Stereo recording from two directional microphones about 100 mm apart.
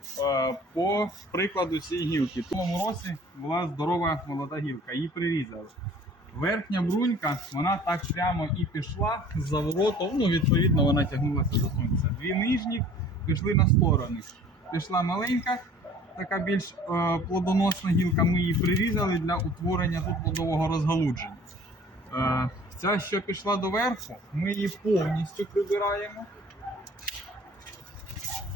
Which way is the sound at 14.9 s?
35° left (ahead or behind).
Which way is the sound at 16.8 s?
25° left (ahead or behind).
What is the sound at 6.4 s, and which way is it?
Speech, 40° left (ahead or behind).